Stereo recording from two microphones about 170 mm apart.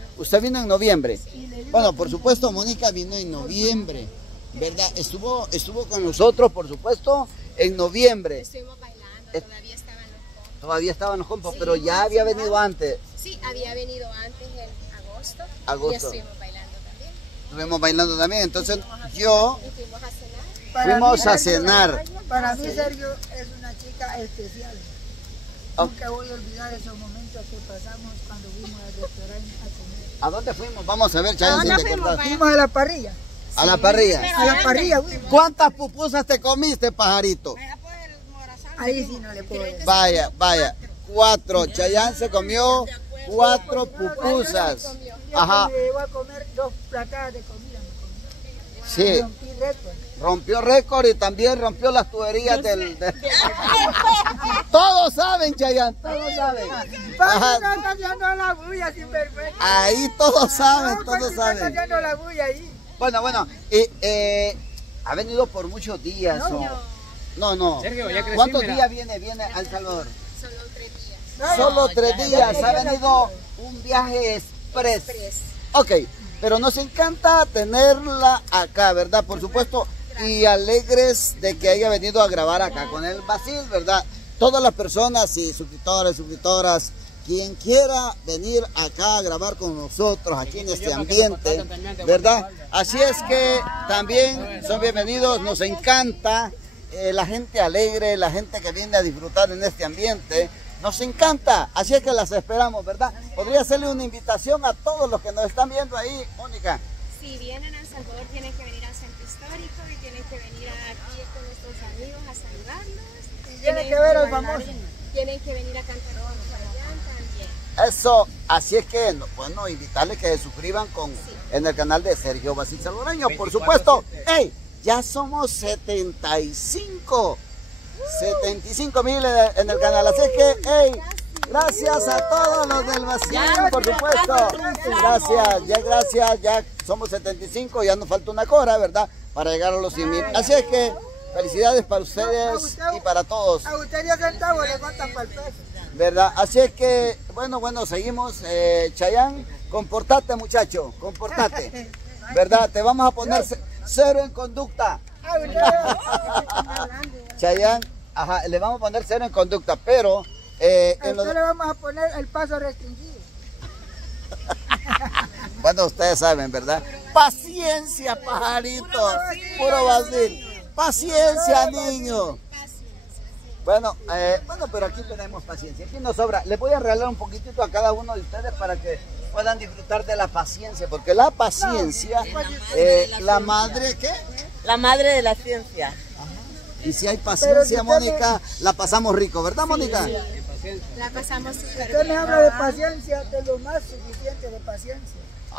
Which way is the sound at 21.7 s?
10° left (ahead or behind).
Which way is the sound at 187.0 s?
30° left (ahead or behind).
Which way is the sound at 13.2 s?
50° right (ahead or behind).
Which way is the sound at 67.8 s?
15° right (ahead or behind).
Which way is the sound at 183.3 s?
20° left (ahead or behind).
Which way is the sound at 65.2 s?
Centre (ahead or behind).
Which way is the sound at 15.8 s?
20° left (ahead or behind).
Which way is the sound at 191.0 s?
25° right (ahead or behind).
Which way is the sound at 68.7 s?
20° left (ahead or behind).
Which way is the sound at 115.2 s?
30° right (ahead or behind).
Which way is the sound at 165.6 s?
20° right (ahead or behind).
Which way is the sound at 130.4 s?
10° left (ahead or behind).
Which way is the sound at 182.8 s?
10° left (ahead or behind).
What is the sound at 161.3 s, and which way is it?
A man's voice, 5° right (ahead or behind).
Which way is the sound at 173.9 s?
10° left (ahead or behind).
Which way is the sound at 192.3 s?
5° left (ahead or behind).